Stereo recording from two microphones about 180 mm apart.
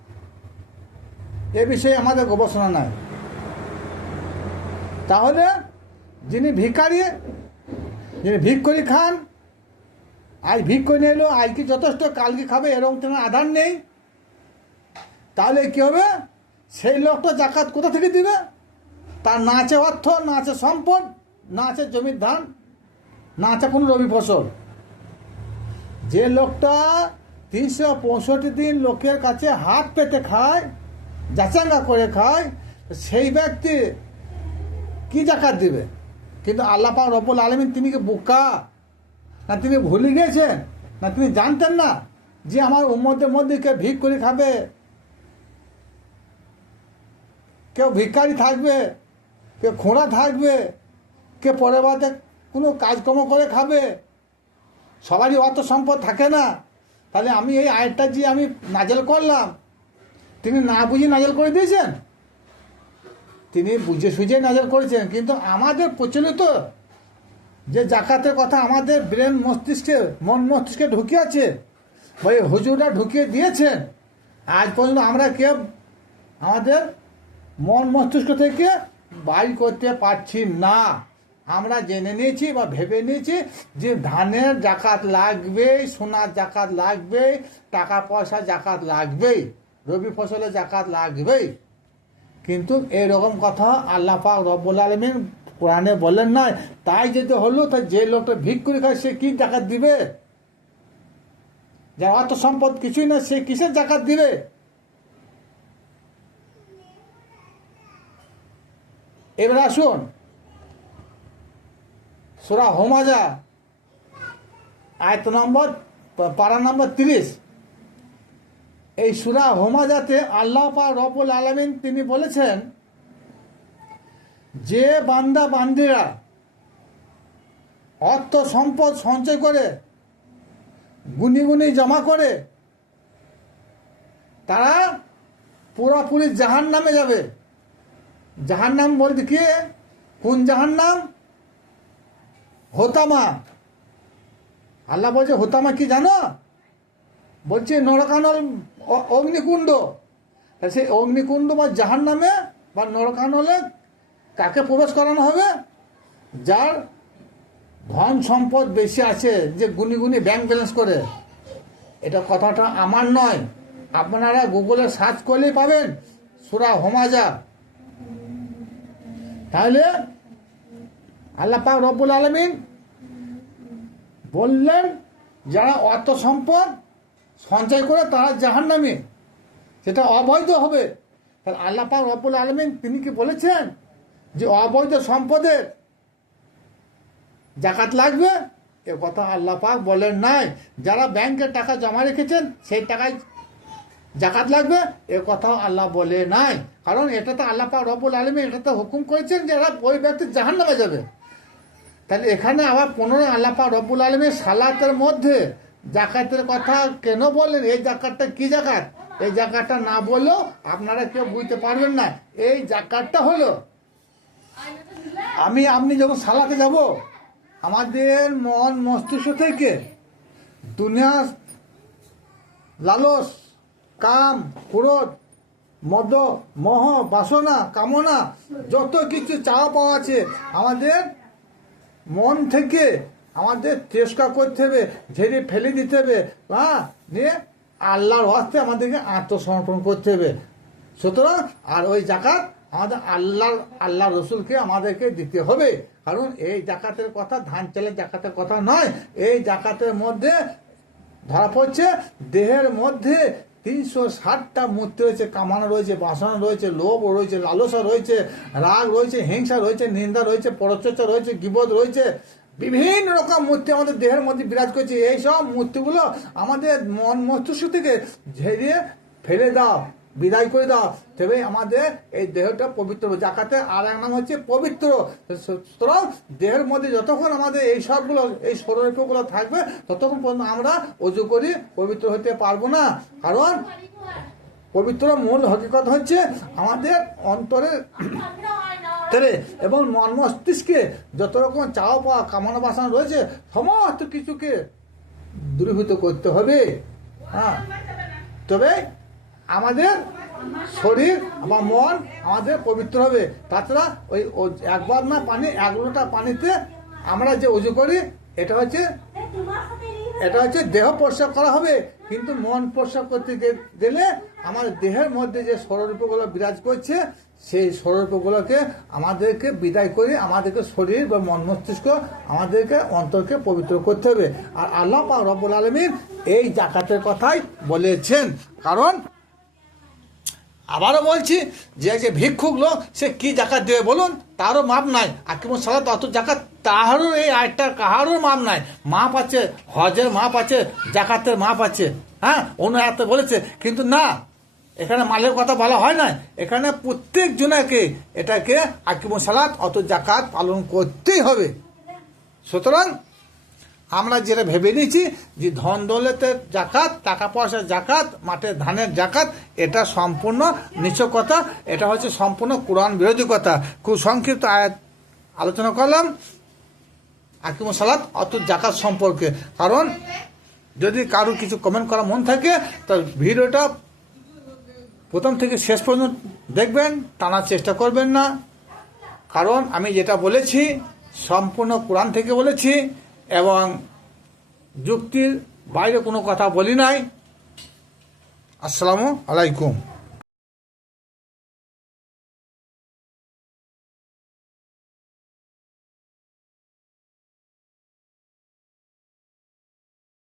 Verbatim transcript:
এ বিষয়ে আমাদের গবেষণা নাই। তাহলে যিনি ভিখারি, যিনি ভিক করে খান, আজ ভিক করে নিয়ে এলো, আজ কি যথেষ্ট কালকে খাবে এরকম তেমন আধার নেই, তাহলে কী হবে? সেই লোকটা জাকাত কোথা থেকে দিবে? তার না আছে অর্থ, না আছে সম্পদ, না আছে জমির ধান, না আছে কোনো রবি ফসল। যে লোকটা তিনশো পঁয়ষট্টি দিন লোকের কাছে হাত পেতে খায়, যাচাঙ্গা করে খায়, সেই ব্যক্তি কি জাকাত দিবে? কিন্তু আল্লাহ পাক রব্বুল আলামিন তিনি কি বোকা? না তিনি ভুলে গিয়েছেন? না তিনি জানতেন না যে আমার উম্মতের মধ্যে কেউ ভিক করে খাবে, কেউ ভিখারি থাকবে, কেউ খোঁড়া থাকবে, কেউ পরের বাদে কোনো কাজকর্ম করে খাবে, সবারই অর্থ সম্পদ থাকে না। তাহলে আমি এই আয়াতটা যে আমি নাজেল করলাম, তিনি না বুঝে নাজেল করে দিয়েছেন? তিনি বুঝে সুঝে নাজেল করেছেন। কিন্তু আমাদের প্রচলিত যে জাকাতের কথা আমাদের ব্রেন মস্তিষ্কে মন মস্তিষ্কে ঢুকিয়েছে, ভাই হুজুররা ঢুকিয়ে দিয়েছেন, আজ পর্যন্ত আমরা কেউ আমাদের মন মস্তিষ্ক থেকে বাইর করতে পারছি না। আমরা জেনে নিয়েছি বা ভেবে নিয়েছি যে ধানের জাকাত লাগবে, সোনার জাকাত লাগবে, টাকা পয়সার জাকাত লাগবেই, রবি ফসলের জাকাত লাগবেই। কিন্তু এরকম কথা আল্লাহ পাক রব্বুল আলামিন কোরআনে বলেন নাই। তাই যদি হলো, তাই যে লোকটা ভিক করে খায় সে কি জাকাত দিবে? যার অর্থ সম্পদ কিছুই না, সে কিসের জাকাত দিবে? এবার আসুন সূরা হুমাযা আয়াত নম্বর পারা নম্বর তিরিশ। এই সূরা হুমাযাতে আল্লাহ পাক রব্বুল আলামিন তিনি বলেছেন যে বান্দা বান্দিরা অর্থ সম্পদ সঞ্চয় করে গুনি গুনি জমা করে তারা পুরোপুরি জাহান নামে যাবে। জাহান নাম বলতে কি? কোন জাহান নাম? হোতামা। আল্লাহ বলছে হোতামা কি জানো? বলছে নরকানল অগ্নিকুণ্ড। সেই অগ্নিকুণ্ড বা জাহান নামে বা নরকানলে কাকে প্রবেশ করানো হবে? যার ধন সম্পদ বেশি আছে, যে গুনি গুনি ব্যাংক ব্যালেন্স করে। এটা কথাটা আমার নয়, আপনারা গুগলে সার্চ করলেই পাবেন সূরা হুমাযা। তাহলে আল্লাহ পাক রব্বুল আলামিন বললেন যারা অর্থ সম্পদ সঞ্চয় করে তারা জাহান্নামী, সেটা অবৈধ হবে। তাহলে আল্লাহ পাক রব্বুল আলামিন তিনি কি বলেছেন যে অবৈধ সম্পদের জাকাত লাগবে? এ কথা আল্লাহ পাক বলেন নাই। যারা ব্যাংকে টাকা জমা রেখেছেন সেই টাকায় জাকাত লাগবে, এ কথাও আল্লাহ বলে নাই। কারণ এটা তো আল্লাহ পাক রব্বুল আলামিন এটা তো হুকুম করেছেন যে এরা ওই ব্যক্তি জাহান্নামে যাবে। তাহলে এখানে আবার পনেরো আল্লাহ পাক রব্বুল আলামিন সালাতের মধ্যে জাকাতের কথা কেন বললেন? এই জাকাতটা কি জাকাত? এই জাকাতটা না বললেও আপনারা কেউ বুঝতে পারবেন না। এই জাকাতটা হলো আমি আপনি যখন সালাতে যাব আমাদের মন মস্তিষ্ক থেকে দুনিয়ার লালস, কাম, ক্রোধ, মদ, মোহ, বাসনা, কামনা যত কিছু চাওয়া পাওয়া আছে আমাদের মন থেকে আমাদের তিরস্কার করতে হবে, ঝেড়ে ফেলে দিতে হবে। হ্যাঁ, নিয়ে আল্লাহর হস্তে আমাদেরকে আত্মসমর্পণ করতে হবে। সুতরাং আর ওই জাকাত আমাদের আল্লাহ আল্লাহ রসুলকে আমাদেরকে দিতে হবে। কারণ এই জাকাতের কথা ধান চালের জাকাতের কথা নয়। এই জাকাতের মধ্যে ধরা পড়ছে দেহের মধ্যে তিনশো ষাটটা মূর্তি রয়েছে, কামনা রয়েছে, বাসনা রয়েছে, লোভ রয়েছে, লালসা রয়েছে, রাগ রয়েছে, হিংসা রয়েছে, নিন্দা রয়েছে, পরচর্চা রয়েছে, গীবত রয়েছে, বিভিন্ন রকম মূর্তি আমাদের দেহের মধ্যে বিরাজ করছে। এই সব মূর্তিগুলো আমাদের মন মস্তিষ্ক থেকে ঝেড়িয়ে ফেলে দাও, বিদায় করে দাও, তবে আমাদের এই দেহটা পবিত্র। জাকাতে আর এক নাম হচ্ছে পবিত্র। সুতরাং দেহের মধ্যে যতক্ষণ আমাদের এই সবগুলো এই ষড়রিপুগুলো থাকবে ততক্ষণ পর্যন্ত আমরা অজু করি পবিত্র হতে পারবো না। কারণ পবিত্র মূল হকিকত হচ্ছে আমাদের অন্তরের এবং মন মস্তিষ্কে যত রকম চাওয়া পাওয়া কামনা বাসনা রয়েছে সমস্ত কিছুকে দূরীভূত করতে হবে। হ্যাঁ, তবে আমাদের শরীর বা মন আমাদের পবিত্র হবে। তাছাড়া ওই একবার না পানি এক লোটা পানিতে আমরা যে উজু করি এটা হচ্ছে এটা হচ্ছে দেহ পরিষ্কার করা হবে, কিন্তু মন পরিষ্কার করতে গেলে আমার দেহের মধ্যে যে ষড়রিপুগুলো বিরাজ করছে সেই ষড়রিপুগুলোকে আমাদেরকে বিদায় করে আমাদেরকে শরীর বা মন মস্তিষ্ক আমাদেরকে অন্তরকে পবিত্র করতে হবে। আর আল্লাহ পাক রব্বুল আলামিন এই জাকাতের কথাই বলেছেন। কারণ আবারও বলছি যে যে ভিক্ষুক লোক সে কি জাকাত দেবে বলুন, তারও মাপ নাই। আকিমুস সালাত অত জাকাত তাহারও এই আয়টার কাহারও মাপ নাই। মাপ আছে, হজের মাপ আছে, জাকাতের মাপ আছে। হ্যাঁ, অন্য আয়াতে বলেছে, কিন্তু না, এখানে মালের কথা বলা হয় না। এখানে প্রত্যেক জনাকে এটাকে আকিমুস সালাত অত জাকাত পালন করতেই হবে। সুতরাং আমরা যেটা ভেবে নিয়েছি যে ধন দৌলতের জাকাত, টাকা পয়সার জাকাত, মাঠের ধানের জাকাত, এটা সম্পূর্ণ নিছক কথা। এটা হচ্ছে সম্পূর্ণ কোরআন বিরোধী কথা। খুব সংক্ষিপ্ত আয়াত আলোচনা করলাম আকিমুস সালাত অত জাকাত সম্পর্কে। কারণ যদি কারো কিছু কমেন্ট করা মন থাকে তো ভিডিওটা প্রথম থেকে শেষ পর্যন্ত দেখবেন, টানার চেষ্টা করবেন না। কারণ আমি যেটা বলেছি সম্পূর্ণ কোরআন থেকে বলেছি এবং যুক্তির বাইরে কোনো কথা বলি নাই। আসসালামু আলাইকুম।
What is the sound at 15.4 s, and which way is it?
Speech, 45° left (ahead or behind).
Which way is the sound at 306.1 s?
50° left (ahead or behind).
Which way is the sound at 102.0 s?
45° left (ahead or behind).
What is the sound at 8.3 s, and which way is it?
Speech, 45° left (ahead or behind).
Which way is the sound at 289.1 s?
50° left (ahead or behind).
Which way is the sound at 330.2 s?
Centre (ahead or behind).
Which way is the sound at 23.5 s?
45° left (ahead or behind).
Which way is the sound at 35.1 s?
45° left (ahead or behind).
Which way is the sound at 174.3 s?
50° left (ahead or behind).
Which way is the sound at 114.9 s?
45° left (ahead or behind).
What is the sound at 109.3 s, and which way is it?
Speech, 45° left (ahead or behind).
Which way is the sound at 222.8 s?
50° left (ahead or behind).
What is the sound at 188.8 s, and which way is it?
Speech, 45° left (ahead or behind).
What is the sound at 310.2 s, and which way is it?
A man's voice, 50° left (ahead or behind).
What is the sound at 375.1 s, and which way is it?
A man's voice, 10° right (ahead or behind).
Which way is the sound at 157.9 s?
50° left (ahead or behind).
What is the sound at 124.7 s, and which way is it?
A man's voice, 45° left (ahead or behind).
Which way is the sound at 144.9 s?
50° left (ahead or behind).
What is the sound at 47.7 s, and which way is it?
Speech, 45° left (ahead or behind).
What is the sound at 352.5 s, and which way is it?
Speech, 5° right (ahead or behind).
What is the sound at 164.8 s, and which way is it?
Speech, 50° left (ahead or behind).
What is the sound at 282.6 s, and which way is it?
Speech, 50° left (ahead or behind).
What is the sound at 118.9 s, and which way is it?
A man's voice, 45° left (ahead or behind).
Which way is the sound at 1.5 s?
45° left (ahead or behind).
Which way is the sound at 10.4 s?
50° left (ahead or behind).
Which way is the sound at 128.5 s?
45° left (ahead or behind).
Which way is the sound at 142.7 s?
45° left (ahead or behind).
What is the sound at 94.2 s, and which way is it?
Speech, 45° left (ahead or behind).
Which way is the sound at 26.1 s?
45° left (ahead or behind).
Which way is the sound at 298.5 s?
50° left (ahead or behind).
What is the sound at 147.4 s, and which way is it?
A man's voice, 50° left (ahead or behind).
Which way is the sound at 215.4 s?
45° left (ahead or behind).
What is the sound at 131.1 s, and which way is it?
A man's voice, 45° left (ahead or behind).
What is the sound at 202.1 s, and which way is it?
Speech, 50° left (ahead or behind).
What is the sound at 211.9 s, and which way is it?
A man's voice, 50° left (ahead or behind).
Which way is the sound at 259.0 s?
45° left (ahead or behind).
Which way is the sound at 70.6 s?
50° left (ahead or behind).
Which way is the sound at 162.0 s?
50° left (ahead or behind).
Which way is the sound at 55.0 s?
45° left (ahead or behind).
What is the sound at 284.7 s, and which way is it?
Speech, 50° left (ahead or behind).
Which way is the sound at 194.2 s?
50° left (ahead or behind).